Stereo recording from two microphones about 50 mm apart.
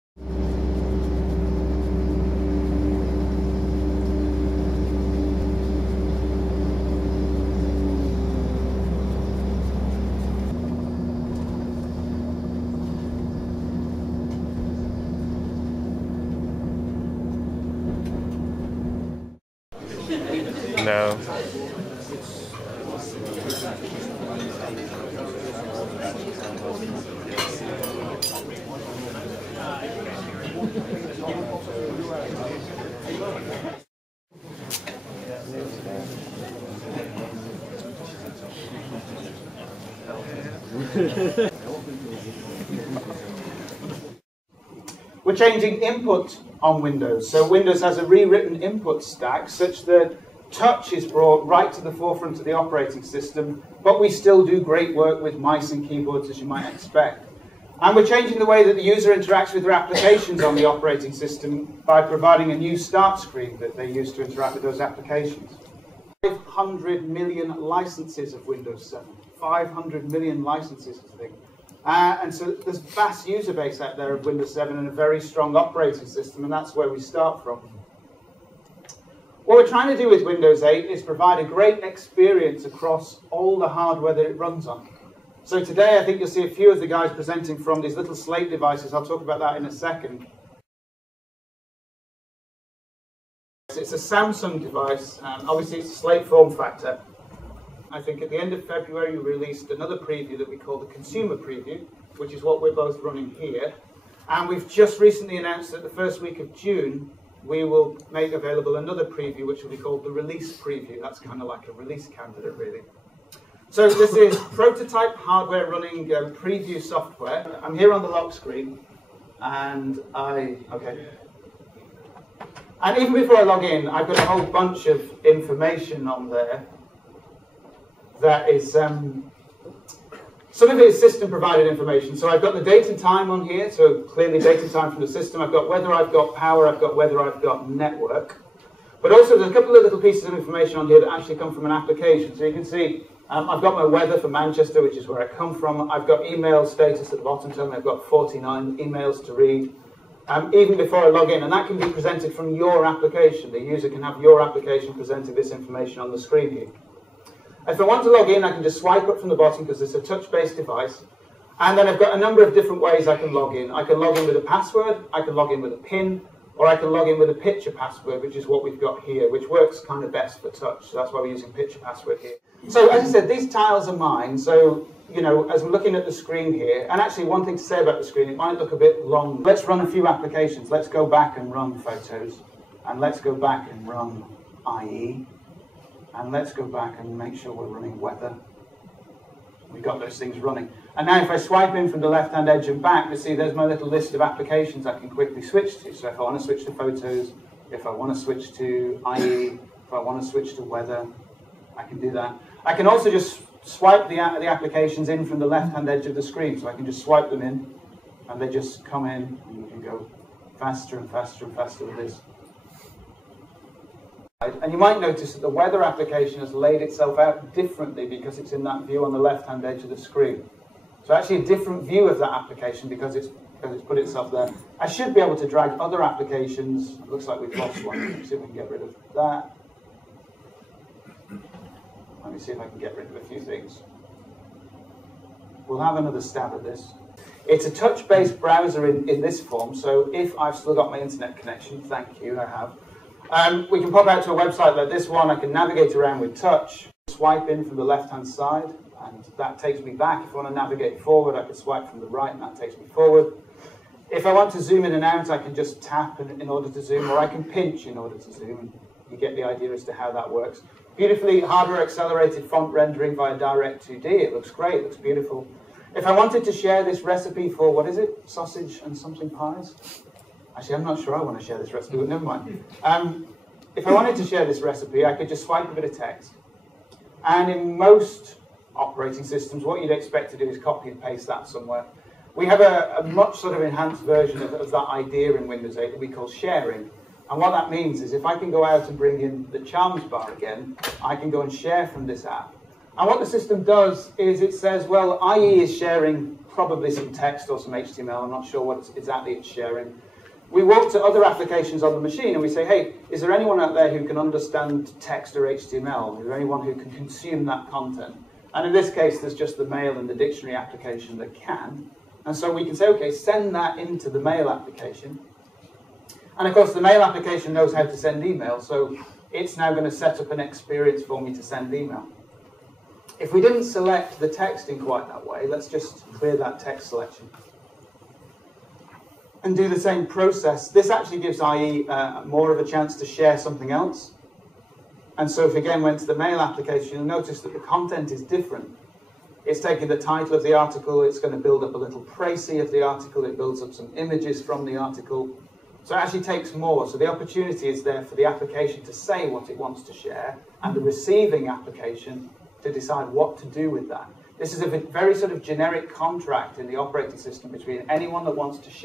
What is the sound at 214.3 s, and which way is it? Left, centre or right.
A man's voice, centre.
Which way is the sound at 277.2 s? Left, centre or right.
Centre.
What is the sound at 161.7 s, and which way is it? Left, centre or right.
A man's voice, centre.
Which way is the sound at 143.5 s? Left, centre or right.
Centre.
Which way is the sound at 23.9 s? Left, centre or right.
Centre.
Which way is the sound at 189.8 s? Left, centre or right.
Centre.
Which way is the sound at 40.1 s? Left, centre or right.
Centre.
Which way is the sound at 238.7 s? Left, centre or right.
Centre.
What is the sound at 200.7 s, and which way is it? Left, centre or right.
A man's voice, centre.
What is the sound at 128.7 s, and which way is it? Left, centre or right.
Speech, centre.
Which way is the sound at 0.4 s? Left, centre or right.
Centre.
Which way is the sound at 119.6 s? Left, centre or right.
Centre.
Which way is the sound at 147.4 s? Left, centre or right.
Centre.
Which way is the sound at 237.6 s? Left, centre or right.
Centre.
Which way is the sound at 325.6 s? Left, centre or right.
Centre.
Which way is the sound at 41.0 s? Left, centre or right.
Right.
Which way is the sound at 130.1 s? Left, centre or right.
Centre.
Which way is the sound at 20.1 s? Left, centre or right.
Centre.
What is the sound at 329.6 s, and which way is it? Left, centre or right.
Speech, centre.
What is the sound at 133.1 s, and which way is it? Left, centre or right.
A man's voice, centre.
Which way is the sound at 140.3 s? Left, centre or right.
Centre.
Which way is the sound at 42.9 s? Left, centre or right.
Centre.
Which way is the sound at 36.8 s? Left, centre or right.
Centre.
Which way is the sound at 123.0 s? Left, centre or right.
Centre.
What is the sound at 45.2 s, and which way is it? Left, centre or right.
A man's voice, centre.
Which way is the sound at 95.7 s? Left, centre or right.
Centre.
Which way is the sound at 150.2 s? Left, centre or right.
Centre.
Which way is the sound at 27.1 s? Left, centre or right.
Centre.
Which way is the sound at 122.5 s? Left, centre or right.
Centre.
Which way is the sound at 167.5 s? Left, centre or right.
Centre.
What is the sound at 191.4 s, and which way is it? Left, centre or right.
A man's voice, centre.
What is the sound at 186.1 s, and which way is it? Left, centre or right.
A woman's voice, centre.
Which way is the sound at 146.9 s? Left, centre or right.
Right.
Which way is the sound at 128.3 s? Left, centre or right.
Centre.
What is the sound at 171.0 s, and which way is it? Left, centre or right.
A woman's voice, centre.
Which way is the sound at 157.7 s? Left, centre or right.
Centre.